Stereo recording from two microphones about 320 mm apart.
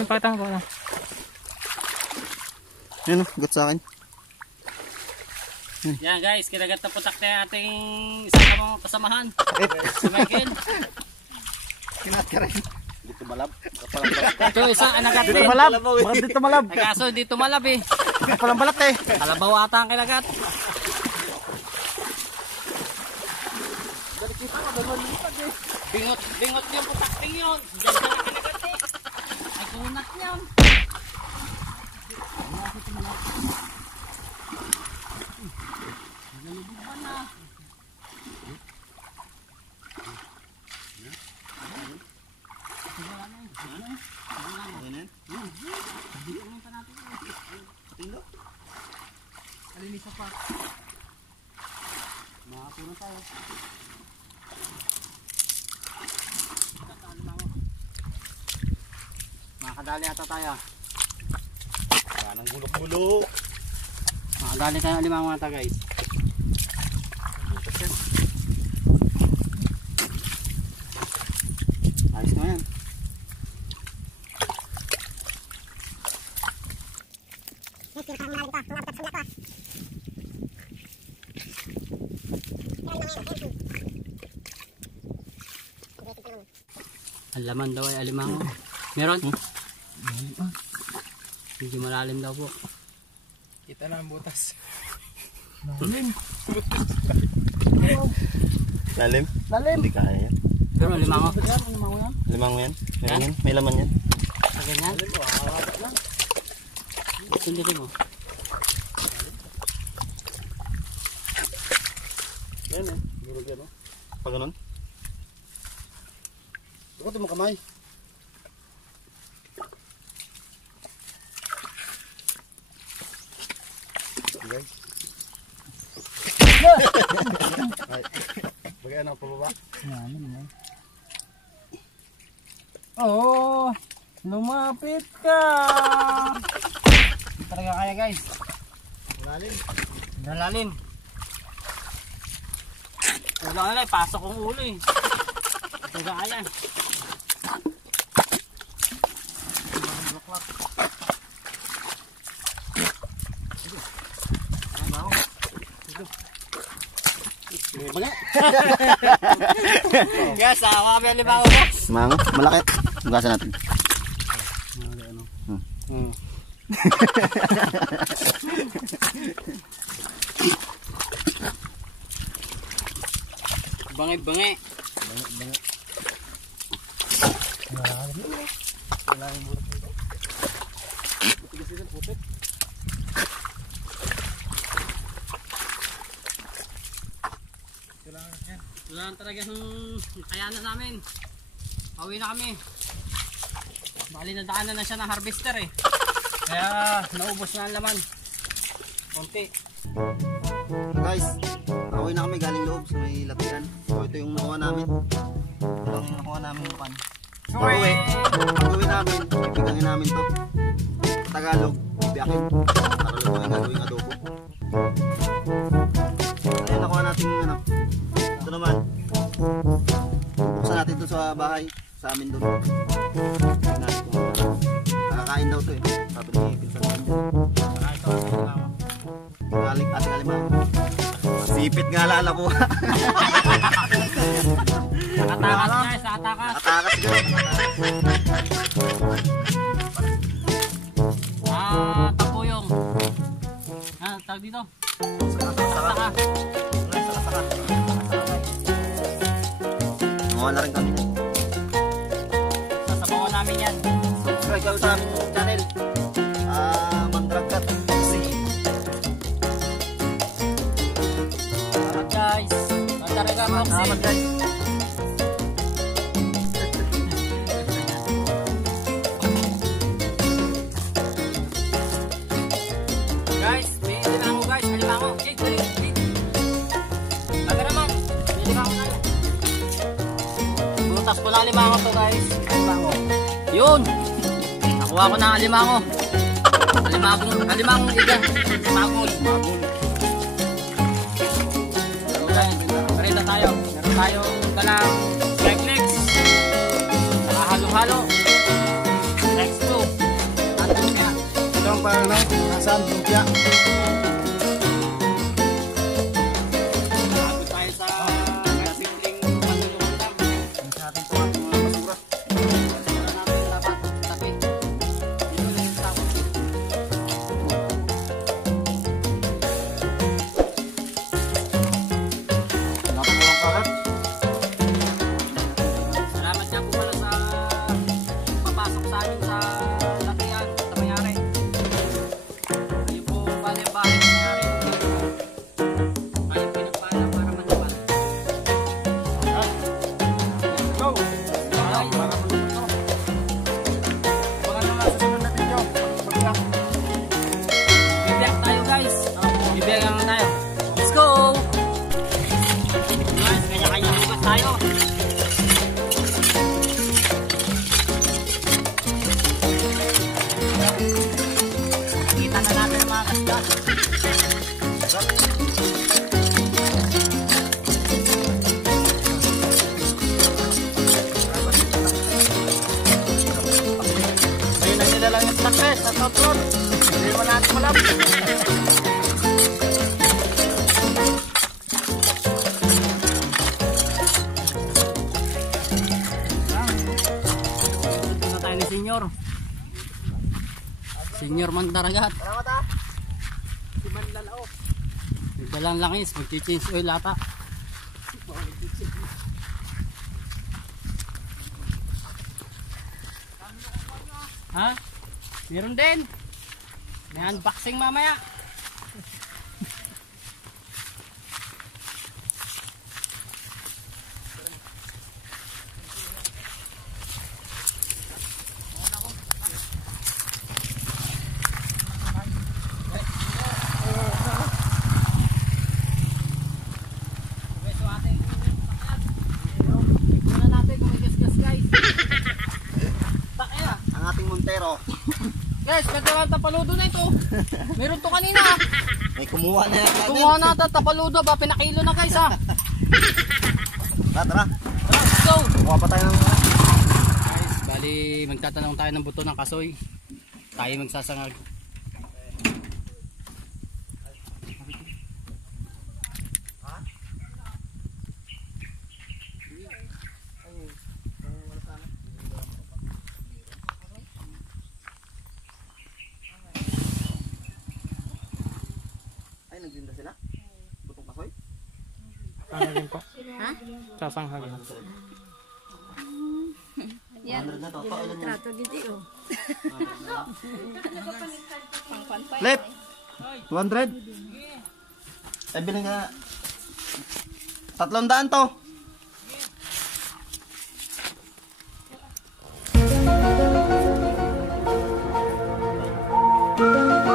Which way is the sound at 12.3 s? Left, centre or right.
Left.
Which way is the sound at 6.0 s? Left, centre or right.
Right.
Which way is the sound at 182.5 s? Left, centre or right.
Centre.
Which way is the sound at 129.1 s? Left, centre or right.
Left.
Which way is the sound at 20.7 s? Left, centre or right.
Centre.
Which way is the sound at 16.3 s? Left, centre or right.
Centre.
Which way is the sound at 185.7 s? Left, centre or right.
Centre.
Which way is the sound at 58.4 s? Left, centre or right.
Centre.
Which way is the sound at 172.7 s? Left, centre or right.
Centre.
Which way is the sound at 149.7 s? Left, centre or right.
Centre.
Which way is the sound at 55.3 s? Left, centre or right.
Centre.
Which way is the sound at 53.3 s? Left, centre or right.
Centre.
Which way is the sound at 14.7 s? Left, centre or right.
Centre.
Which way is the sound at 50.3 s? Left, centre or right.
Centre.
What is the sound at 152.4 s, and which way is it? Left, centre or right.
Pig, centre.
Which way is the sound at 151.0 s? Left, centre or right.
Centre.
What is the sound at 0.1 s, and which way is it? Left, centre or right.
Speech, centre.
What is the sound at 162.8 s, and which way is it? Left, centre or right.
Chicken, centre.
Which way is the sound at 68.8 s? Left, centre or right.
Right.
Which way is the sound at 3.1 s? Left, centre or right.
Centre.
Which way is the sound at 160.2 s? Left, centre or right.
Left.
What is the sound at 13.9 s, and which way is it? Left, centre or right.
Speech, centre.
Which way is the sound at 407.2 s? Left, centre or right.
Left.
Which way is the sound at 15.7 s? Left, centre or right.
Centre.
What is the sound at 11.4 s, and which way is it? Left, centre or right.
Splash, left.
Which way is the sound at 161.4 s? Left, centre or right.
Centre.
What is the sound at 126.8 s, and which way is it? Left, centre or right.
Speech, centre.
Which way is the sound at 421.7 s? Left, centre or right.
Centre.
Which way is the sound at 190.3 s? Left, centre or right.
Centre.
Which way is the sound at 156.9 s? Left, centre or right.
Centre.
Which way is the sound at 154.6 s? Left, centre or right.
Centre.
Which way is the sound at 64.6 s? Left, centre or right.
Centre.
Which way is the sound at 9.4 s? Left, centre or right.
Centre.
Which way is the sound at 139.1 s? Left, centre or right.
Left.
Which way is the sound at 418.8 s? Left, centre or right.
Centre.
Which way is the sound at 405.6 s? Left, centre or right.
Left.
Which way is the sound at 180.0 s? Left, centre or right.
Centre.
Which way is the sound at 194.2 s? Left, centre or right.
Centre.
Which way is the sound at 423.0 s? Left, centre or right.
Centre.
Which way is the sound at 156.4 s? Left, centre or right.
Centre.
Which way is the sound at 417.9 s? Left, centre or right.
Left.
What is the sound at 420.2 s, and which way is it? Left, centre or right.
Horse, centre.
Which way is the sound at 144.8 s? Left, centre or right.
Centre.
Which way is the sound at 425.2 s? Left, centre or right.
Left.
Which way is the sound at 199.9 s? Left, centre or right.
Centre.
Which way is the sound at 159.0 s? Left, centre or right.
Centre.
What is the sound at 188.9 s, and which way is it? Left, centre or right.
Bird, centre.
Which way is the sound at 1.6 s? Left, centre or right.
Centre.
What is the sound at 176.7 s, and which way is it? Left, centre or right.
Pig, left.